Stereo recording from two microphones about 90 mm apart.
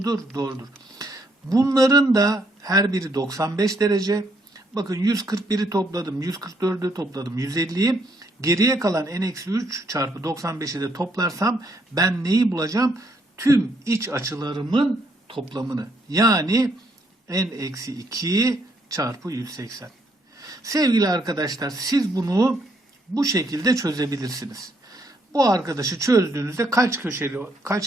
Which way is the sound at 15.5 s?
50° right (ahead or behind).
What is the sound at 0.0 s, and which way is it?
Speech, 45° right (ahead or behind).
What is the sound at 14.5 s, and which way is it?
Speech, 60° right (ahead or behind).